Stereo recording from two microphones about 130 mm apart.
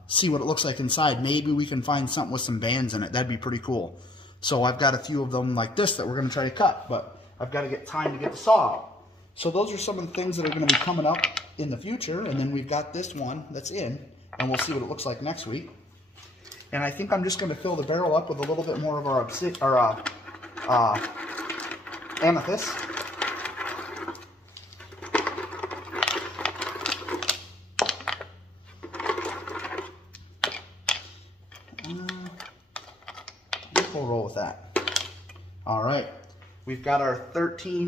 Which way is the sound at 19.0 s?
20° left (ahead or behind).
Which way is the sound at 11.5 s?
45° left (ahead or behind).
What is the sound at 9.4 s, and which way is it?
Speech, 50° left (ahead or behind).